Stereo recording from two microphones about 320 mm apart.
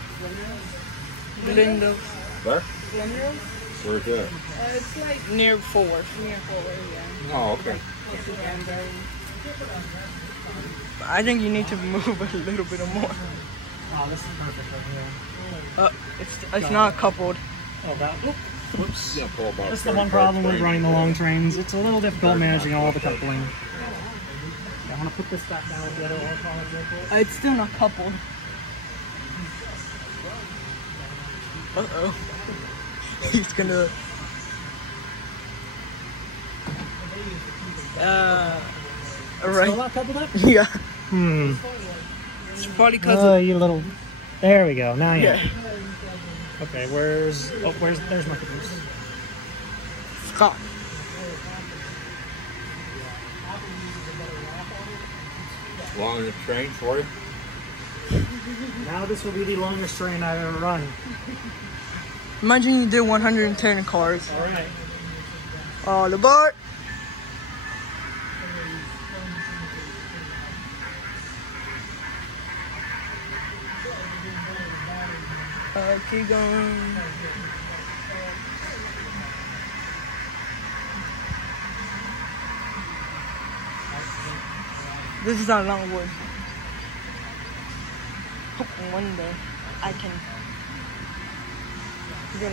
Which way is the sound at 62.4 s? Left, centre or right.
Centre.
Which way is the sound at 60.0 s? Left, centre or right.
Centre.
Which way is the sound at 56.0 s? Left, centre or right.
Left.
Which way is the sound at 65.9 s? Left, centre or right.
Centre.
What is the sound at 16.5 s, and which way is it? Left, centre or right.
Speech, centre.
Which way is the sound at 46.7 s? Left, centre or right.
Left.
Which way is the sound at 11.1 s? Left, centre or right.
Centre.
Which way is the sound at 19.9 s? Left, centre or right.
Left.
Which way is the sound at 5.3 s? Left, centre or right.
Left.